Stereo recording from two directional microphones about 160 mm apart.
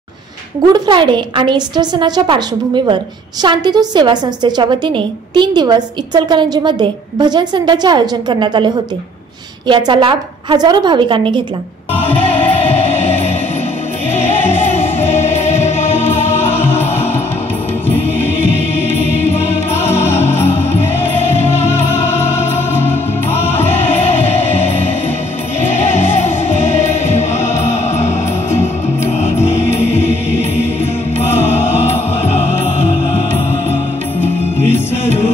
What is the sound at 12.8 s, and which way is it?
Music, 45° left (ahead or behind).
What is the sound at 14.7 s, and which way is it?
Music, 45° left (ahead or behind).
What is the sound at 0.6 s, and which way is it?
A woman's voice, 25° right (ahead or behind).